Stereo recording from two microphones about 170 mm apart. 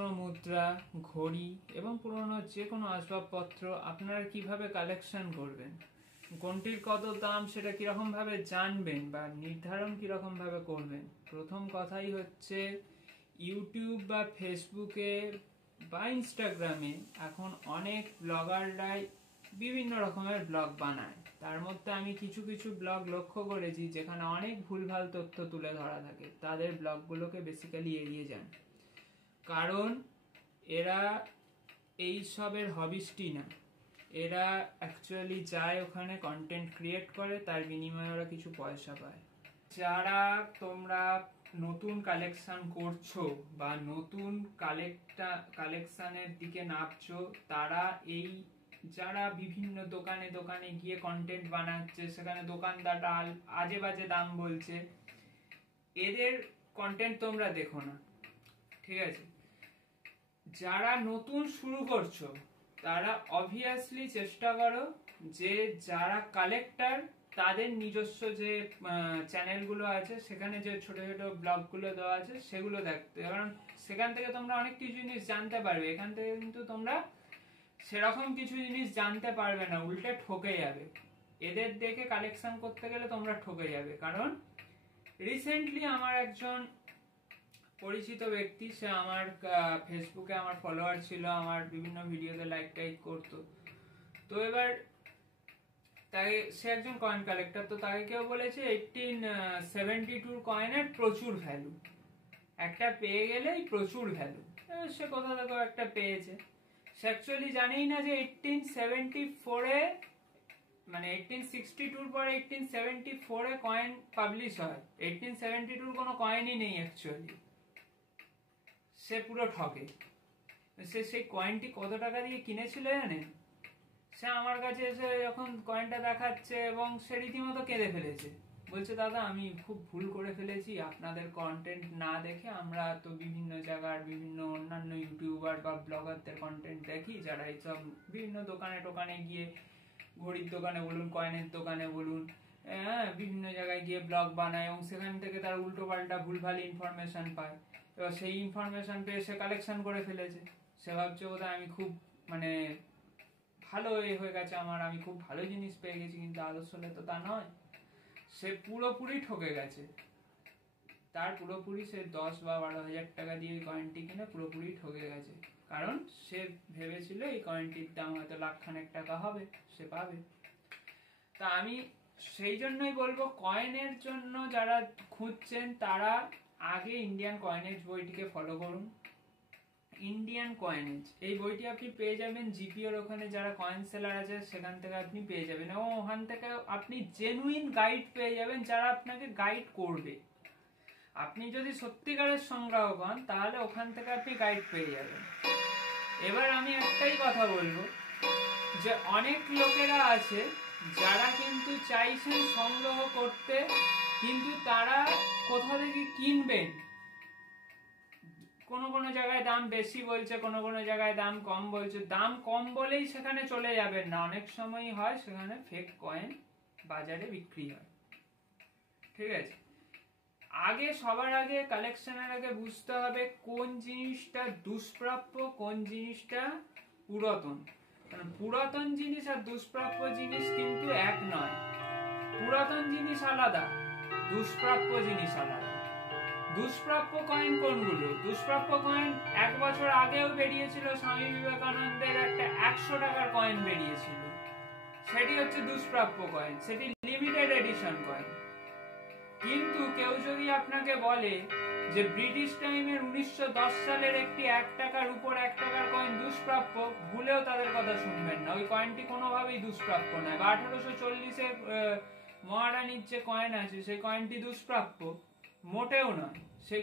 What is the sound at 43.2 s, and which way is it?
Speech, 15° right (ahead or behind).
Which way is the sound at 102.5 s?
20° right (ahead or behind).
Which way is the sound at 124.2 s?
20° right (ahead or behind).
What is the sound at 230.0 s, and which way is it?
Speech, 20° right (ahead or behind).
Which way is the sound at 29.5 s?
20° right (ahead or behind).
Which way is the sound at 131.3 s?
20° right (ahead or behind).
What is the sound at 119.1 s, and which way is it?
Speech, 20° right (ahead or behind).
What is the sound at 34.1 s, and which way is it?
Speech, 25° right (ahead or behind).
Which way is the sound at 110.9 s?
15° right (ahead or behind).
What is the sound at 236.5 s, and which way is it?
Speech, 15° right (ahead or behind).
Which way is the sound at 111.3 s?
20° right (ahead or behind).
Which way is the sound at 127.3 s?
20° right (ahead or behind).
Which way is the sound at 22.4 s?
15° right (ahead or behind).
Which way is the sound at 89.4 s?
20° right (ahead or behind).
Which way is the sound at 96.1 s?
20° right (ahead or behind).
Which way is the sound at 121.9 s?
15° right (ahead or behind).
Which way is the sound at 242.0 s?
15° right (ahead or behind).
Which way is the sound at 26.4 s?
15° right (ahead or behind).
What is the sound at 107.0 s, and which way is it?
Speech, 20° right (ahead or behind).